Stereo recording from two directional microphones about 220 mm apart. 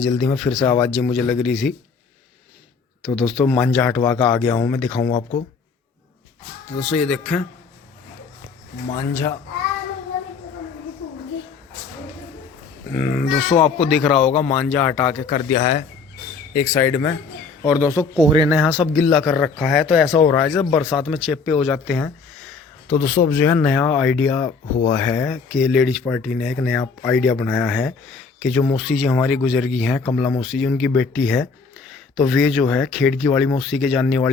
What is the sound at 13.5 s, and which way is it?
Speech, 25° left (ahead or behind).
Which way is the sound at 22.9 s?
10° left (ahead or behind).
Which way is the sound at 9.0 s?
15° left (ahead or behind).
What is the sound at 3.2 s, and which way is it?
Speech, centre (ahead or behind).